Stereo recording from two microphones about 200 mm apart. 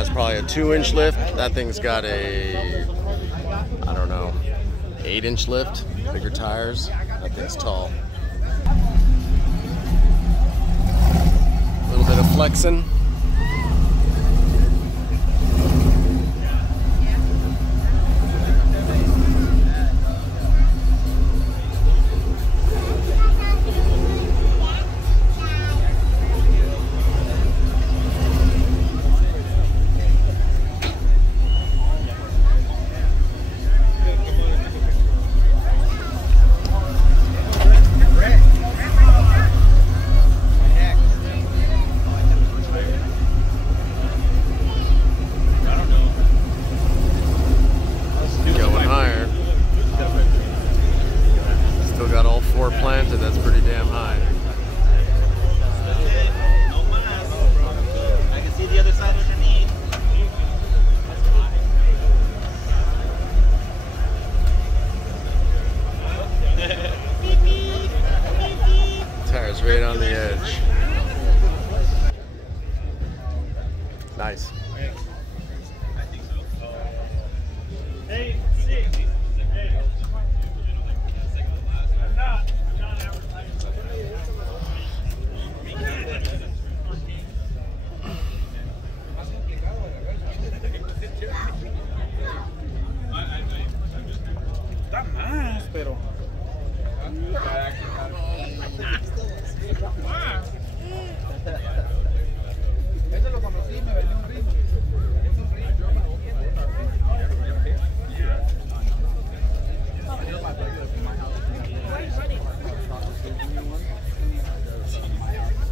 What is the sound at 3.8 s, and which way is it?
Speech, 15° left (ahead or behind).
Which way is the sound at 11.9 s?
20° right (ahead or behind).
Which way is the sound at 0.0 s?
5° left (ahead or behind).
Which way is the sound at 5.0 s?
25° left (ahead or behind).